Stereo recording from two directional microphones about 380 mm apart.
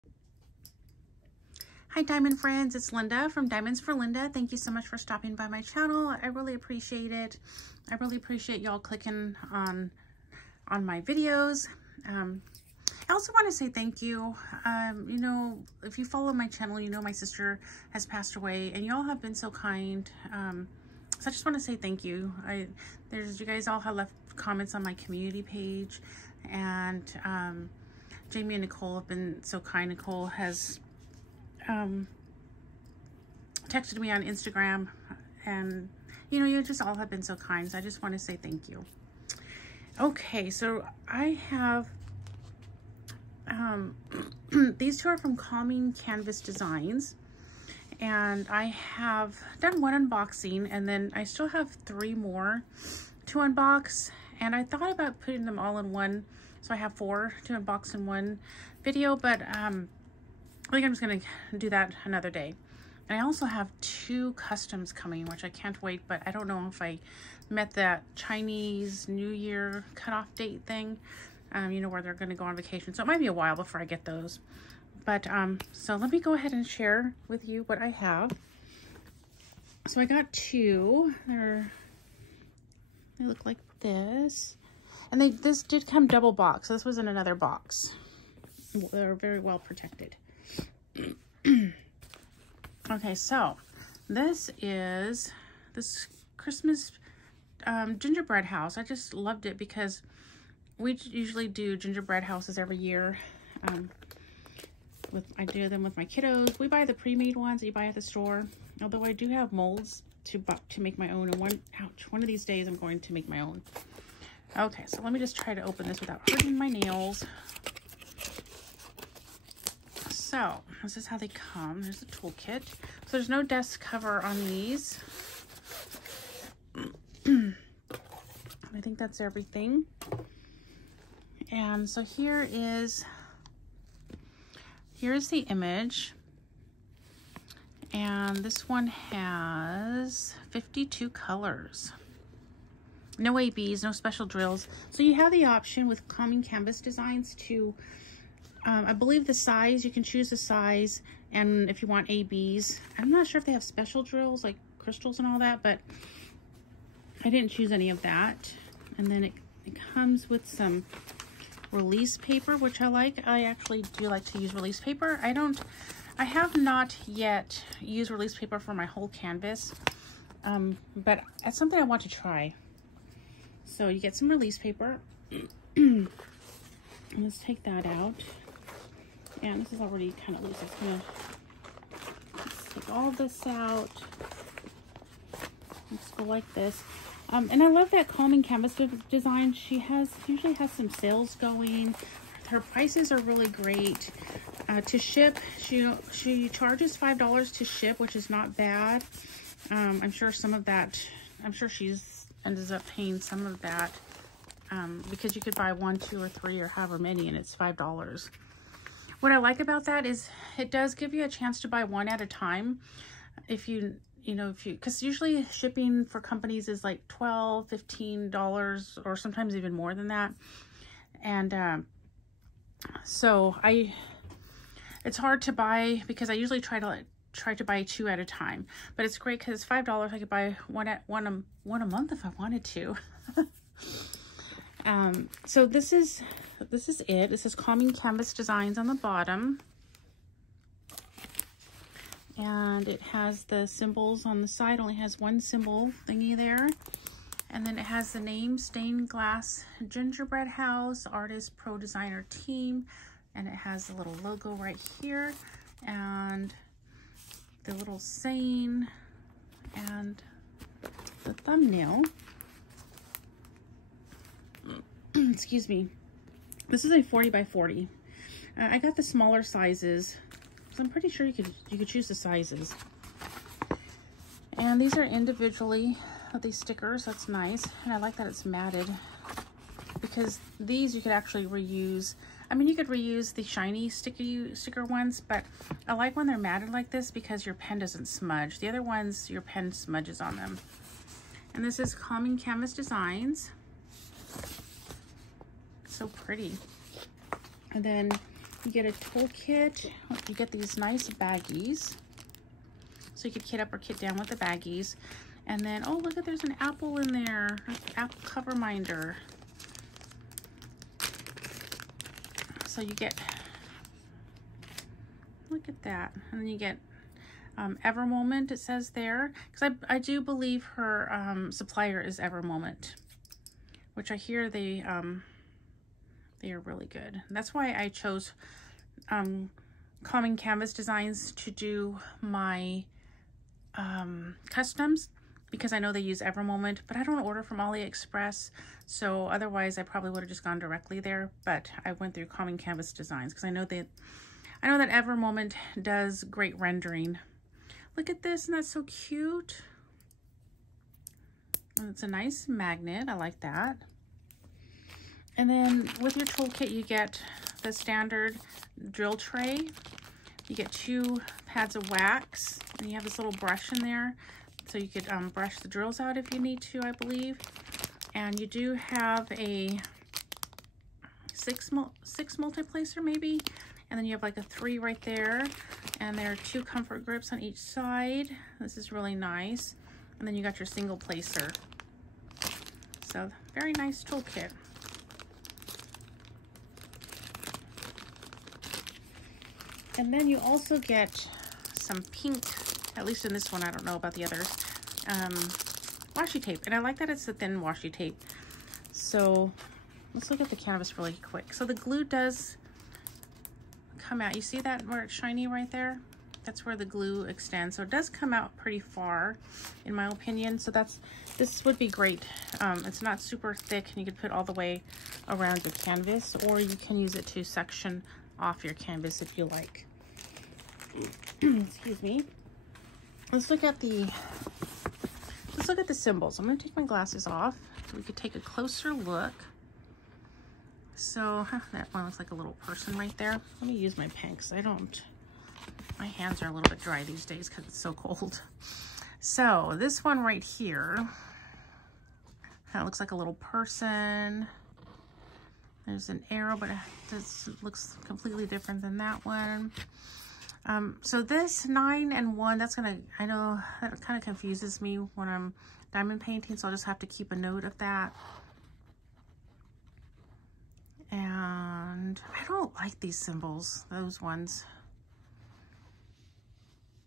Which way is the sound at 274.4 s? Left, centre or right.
Centre.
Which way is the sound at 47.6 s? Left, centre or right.
Centre.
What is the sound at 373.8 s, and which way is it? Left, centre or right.
Speech, centre.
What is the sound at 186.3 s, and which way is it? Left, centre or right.
A woman's voice, centre.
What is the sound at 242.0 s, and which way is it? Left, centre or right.
Speech, centre.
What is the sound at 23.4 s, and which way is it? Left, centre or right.
A woman's voice, centre.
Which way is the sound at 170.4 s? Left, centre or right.
Centre.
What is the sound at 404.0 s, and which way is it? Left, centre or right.
Speech, centre.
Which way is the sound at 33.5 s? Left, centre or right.
Centre.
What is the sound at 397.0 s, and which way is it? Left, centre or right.
Speech, centre.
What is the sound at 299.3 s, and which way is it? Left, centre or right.
Speech, left.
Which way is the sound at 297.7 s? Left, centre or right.
Left.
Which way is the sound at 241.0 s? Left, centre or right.
Centre.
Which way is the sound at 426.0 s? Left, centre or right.
Centre.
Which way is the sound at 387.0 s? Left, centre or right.
Centre.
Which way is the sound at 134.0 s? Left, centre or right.
Centre.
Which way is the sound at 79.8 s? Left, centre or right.
Left.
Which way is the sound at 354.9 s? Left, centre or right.
Left.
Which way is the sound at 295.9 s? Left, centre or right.
Centre.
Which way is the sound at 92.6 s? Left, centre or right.
Centre.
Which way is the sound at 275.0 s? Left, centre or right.
Centre.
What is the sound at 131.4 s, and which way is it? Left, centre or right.
Speech, centre.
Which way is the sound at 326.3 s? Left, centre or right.
Centre.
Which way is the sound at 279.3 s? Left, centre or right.
Centre.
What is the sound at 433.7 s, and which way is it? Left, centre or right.
Speech, centre.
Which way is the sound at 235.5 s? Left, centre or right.
Centre.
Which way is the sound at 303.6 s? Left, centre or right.
Centre.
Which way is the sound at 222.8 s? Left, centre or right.
Centre.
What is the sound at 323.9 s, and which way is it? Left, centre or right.
A woman's voice, centre.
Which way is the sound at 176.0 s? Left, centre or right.
Centre.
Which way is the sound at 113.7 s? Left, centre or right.
Centre.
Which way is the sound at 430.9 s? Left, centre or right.
Centre.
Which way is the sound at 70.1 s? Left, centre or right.
Centre.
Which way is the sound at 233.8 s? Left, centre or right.
Centre.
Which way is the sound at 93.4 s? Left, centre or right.
Centre.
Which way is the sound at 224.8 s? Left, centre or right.
Centre.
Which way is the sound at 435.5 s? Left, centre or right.
Centre.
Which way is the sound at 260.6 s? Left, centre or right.
Centre.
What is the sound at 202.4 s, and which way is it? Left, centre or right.
Speech, centre.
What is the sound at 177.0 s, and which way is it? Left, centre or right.
Speech, left.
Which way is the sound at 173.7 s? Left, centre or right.
Left.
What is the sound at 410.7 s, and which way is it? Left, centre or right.
Speech, centre.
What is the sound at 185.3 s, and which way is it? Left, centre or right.
Chopping, centre.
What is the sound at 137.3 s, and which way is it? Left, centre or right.
Speech, centre.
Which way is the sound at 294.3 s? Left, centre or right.
Centre.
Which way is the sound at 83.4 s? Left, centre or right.
Centre.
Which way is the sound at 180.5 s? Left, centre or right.
Centre.